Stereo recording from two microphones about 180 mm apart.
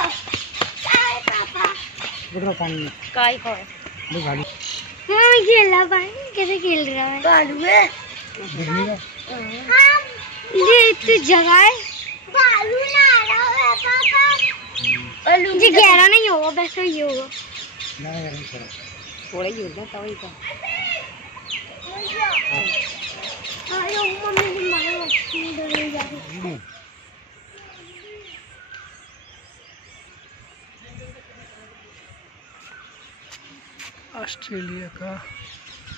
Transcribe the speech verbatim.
काय खाओ गाड़ी हाँ खेला पानी कैसे खेल रहा है गाड़ी में हाँ ये इतनी जगह है बालू ना आ रहा है पापा मुझे गहरा नहीं होगा वैसे ही होगा थोड़ा ही होगा तब ही का अरे मम्मी की मारो अच्छी डर जाती ऑस्ट्रेलिया का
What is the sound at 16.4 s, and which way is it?
Speech, 35° left (ahead or behind).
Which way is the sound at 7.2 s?
65° left (ahead or behind).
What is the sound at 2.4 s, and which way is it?
Speech, 45° left (ahead or behind).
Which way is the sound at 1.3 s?
25° left (ahead or behind).